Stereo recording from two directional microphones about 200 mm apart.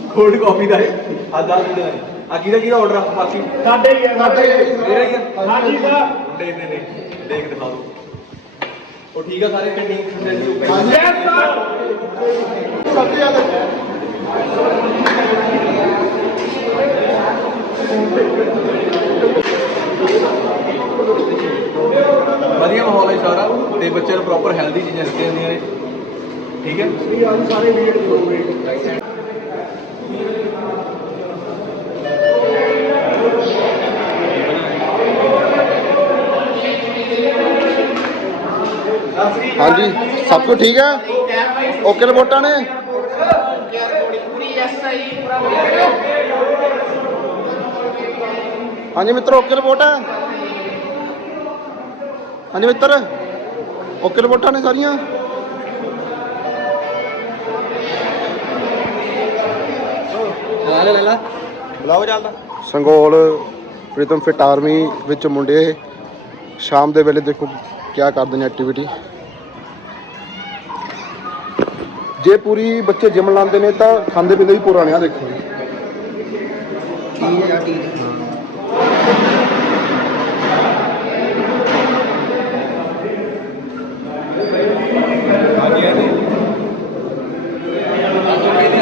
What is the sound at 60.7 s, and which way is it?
A man's voice, 65° right (ahead or behind).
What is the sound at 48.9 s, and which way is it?
Speech, 15° right (ahead or behind).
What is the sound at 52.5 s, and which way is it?
A man's voice, 20° right (ahead or behind).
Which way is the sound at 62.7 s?
10° right (ahead or behind).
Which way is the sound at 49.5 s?
30° right (ahead or behind).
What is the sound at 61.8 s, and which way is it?
A man's voice, 15° left (ahead or behind).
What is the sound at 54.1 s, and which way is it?
A man's voice, 35° right (ahead or behind).